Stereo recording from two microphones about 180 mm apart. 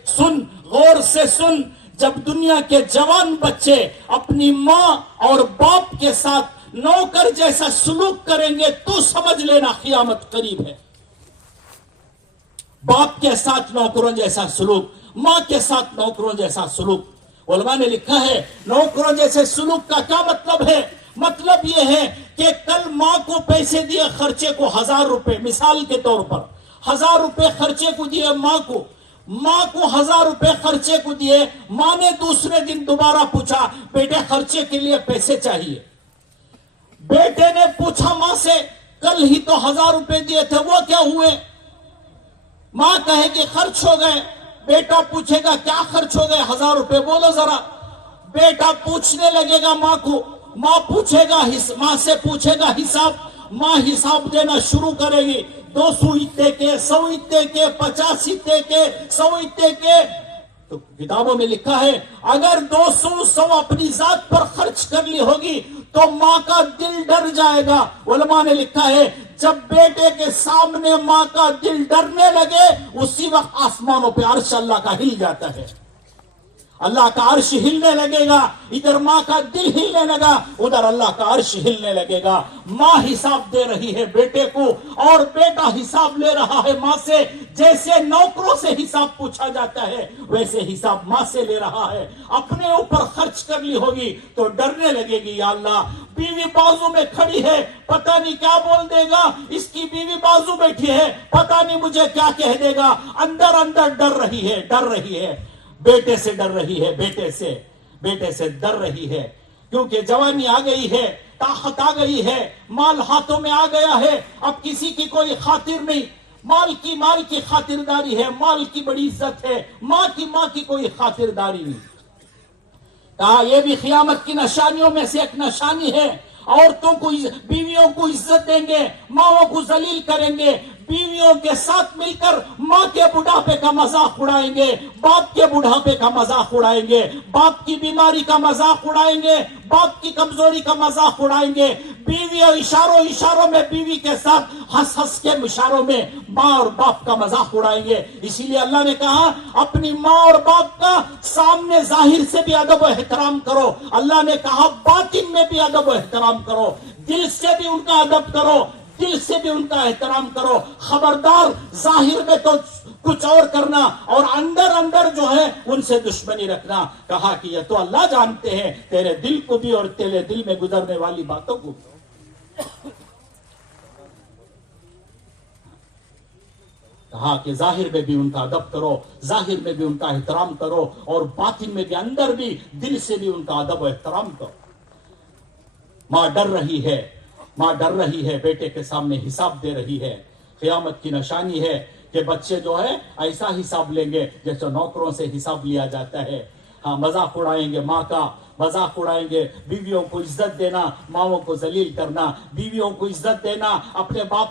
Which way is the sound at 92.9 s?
35° right (ahead or behind).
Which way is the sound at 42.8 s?
35° right (ahead or behind).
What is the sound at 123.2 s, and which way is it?
A man's voice, 35° right (ahead or behind).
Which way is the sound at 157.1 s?
35° right (ahead or behind).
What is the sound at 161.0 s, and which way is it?
A man's voice, 35° right (ahead or behind).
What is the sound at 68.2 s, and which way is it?
Speech, 30° right (ahead or behind).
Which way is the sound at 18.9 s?
15° right (ahead or behind).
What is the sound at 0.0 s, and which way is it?
A man's voice, 40° right (ahead or behind).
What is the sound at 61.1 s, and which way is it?
A man's voice, 35° right (ahead or behind).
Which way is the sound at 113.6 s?
35° right (ahead or behind).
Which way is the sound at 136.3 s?
35° right (ahead or behind).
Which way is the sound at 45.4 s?
35° right (ahead or behind).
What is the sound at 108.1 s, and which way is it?
A man's voice, 35° right (ahead or behind).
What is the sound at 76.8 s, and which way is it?
Speech, 35° right (ahead or behind).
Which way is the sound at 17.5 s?
40° right (ahead or behind).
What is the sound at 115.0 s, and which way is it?
A man's voice, 30° right (ahead or behind).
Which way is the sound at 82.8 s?
35° right (ahead or behind).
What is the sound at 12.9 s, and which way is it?
A man's voice, 40° right (ahead or behind).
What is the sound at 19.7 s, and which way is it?
A man's voice, 30° right (ahead or behind).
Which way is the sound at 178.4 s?
35° right (ahead or behind).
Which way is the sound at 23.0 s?
35° right (ahead or behind).